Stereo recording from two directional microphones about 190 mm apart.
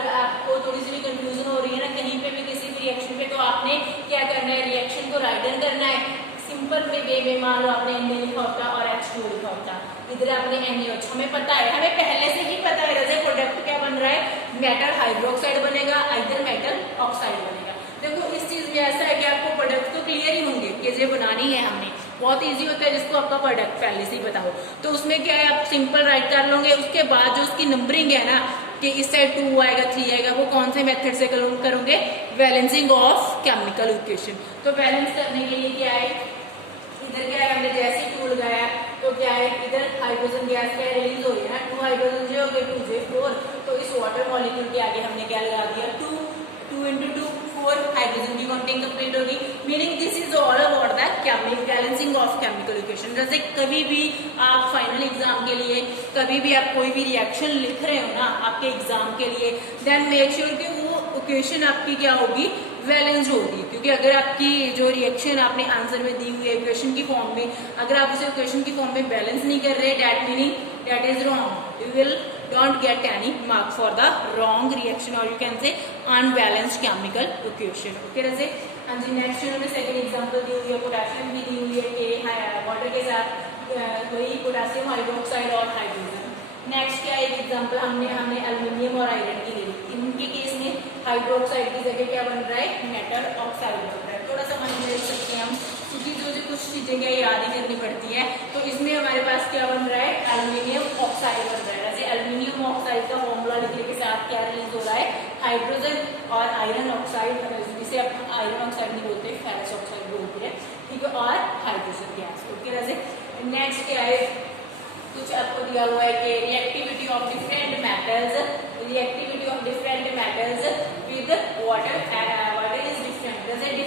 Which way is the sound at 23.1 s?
60° left (ahead or behind).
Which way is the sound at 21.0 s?
45° left (ahead or behind).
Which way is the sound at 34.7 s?
60° left (ahead or behind).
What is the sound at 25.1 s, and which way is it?
A woman's voice, 55° left (ahead or behind).